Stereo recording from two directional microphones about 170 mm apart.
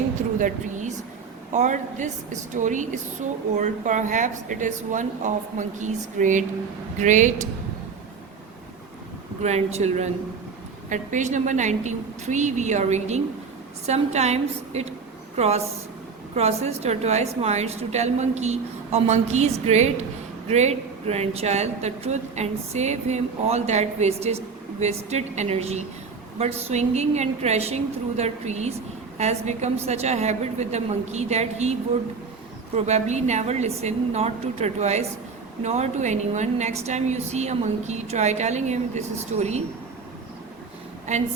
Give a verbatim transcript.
through the trees. Or this story is so old, perhaps it is one of monkey's great great grandchildren. At page number ninety-three we are reading, sometimes it cross, crosses tortoise minds to tell monkey or monkey's great great grandchild the truth and save him all that wasted, wasted energy. But swinging and crashing through the trees has become such a habit with the monkey that he would probably never listen, not to tortoise nor to anyone. Next time you see a monkey, try telling him this story and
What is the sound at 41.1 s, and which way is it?
A woman's voice, 40° right (ahead or behind).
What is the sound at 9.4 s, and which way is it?
A woman's voice, 40° right (ahead or behind).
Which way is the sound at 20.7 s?
40° right (ahead or behind).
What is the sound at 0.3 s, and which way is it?
Speech, 45° right (ahead or behind).